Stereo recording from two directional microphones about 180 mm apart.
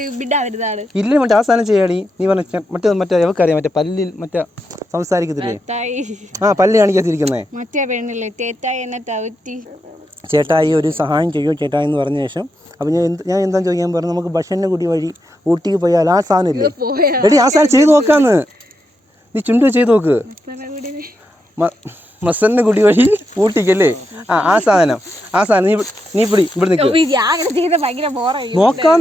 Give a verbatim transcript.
ഇല്ല മറ്റേ ആ സാധനം ചെയ്യാടി. നീ പറഞ്ഞ മറ്റേ മറ്റേ എവക്കറിയാം മറ്റേ പല്ലിൽ മറ്റേ സംസാരിക്കത്തില്ലേ? ആ പല്ല് കാണിക്കാതിരിക്കുന്നേ ചേട്ടായി ഒരു സഹായം ചെയ്യോ ചേട്ടായി എന്ന് പറഞ്ഞ ശേഷം അപ്പം ഞാൻ ഞാൻ എന്താ ചോദിക്കാൻ പറഞ്ഞു, നമുക്ക് ഭക്ഷണക്കുടി വഴി ഊട്ടിക്ക് പോയാൽ ആ സാധനം ഇല്ലേ എടി, ആ സാധനം ചെയ്ത് നോക്കാന്ന്. നീ ചുണ്ടു ചെയ്ത് നോക്ക്. മസന്ന കുടി വഴി ഊട്ടിക്കല്ലേ? ആ ആ സാധനം ആ സാധനം നീ നീ പിടി ഇവിടെ നിൽക്കും നോക്കാം.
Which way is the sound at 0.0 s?
40° right (ahead or behind).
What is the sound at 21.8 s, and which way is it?
Speech, 10° right (ahead or behind).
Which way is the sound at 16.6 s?
55° right (ahead or behind).